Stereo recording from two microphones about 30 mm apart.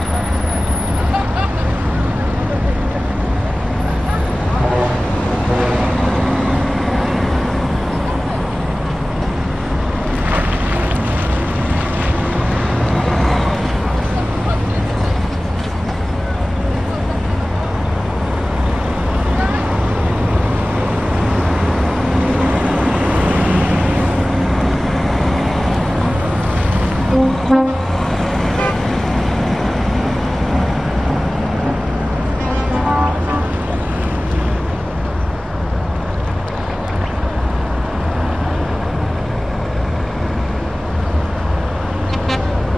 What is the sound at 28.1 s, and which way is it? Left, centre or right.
Vehicle, centre.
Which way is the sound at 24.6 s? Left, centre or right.
Centre.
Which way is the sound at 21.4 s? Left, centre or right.
Centre.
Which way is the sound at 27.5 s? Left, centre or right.
Centre.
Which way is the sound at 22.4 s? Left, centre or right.
Right.